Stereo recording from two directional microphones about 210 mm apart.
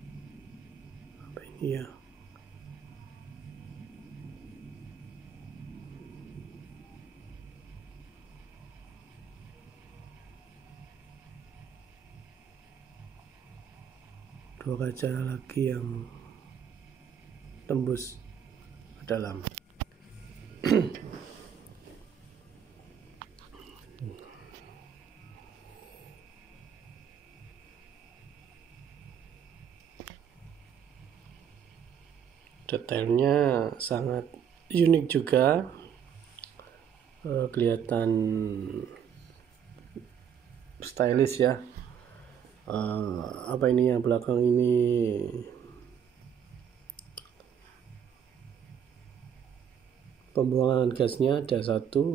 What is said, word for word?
Aber hier dua kaca lagi yang tembus ke dalam. Detailnya sangat unik juga, e, kelihatan stylish ya. E, apa ini yang belakang ini pembuangan gasnya ada satu,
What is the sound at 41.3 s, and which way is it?
Speech, 15° left (ahead or behind).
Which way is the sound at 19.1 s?
15° left (ahead or behind).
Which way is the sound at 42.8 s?
5° left (ahead or behind).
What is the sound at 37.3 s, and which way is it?
Speech, 10° left (ahead or behind).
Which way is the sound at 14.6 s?
10° left (ahead or behind).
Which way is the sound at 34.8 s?
10° left (ahead or behind).